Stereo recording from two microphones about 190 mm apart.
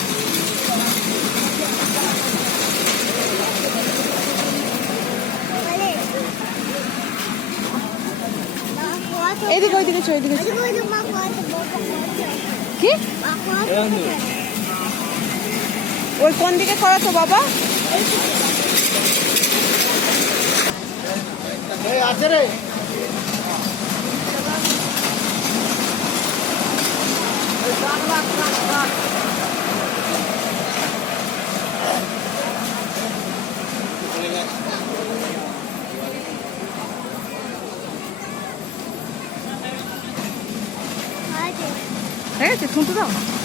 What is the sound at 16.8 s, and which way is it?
Speech, 15° left (ahead or behind).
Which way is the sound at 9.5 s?
20° left (ahead or behind).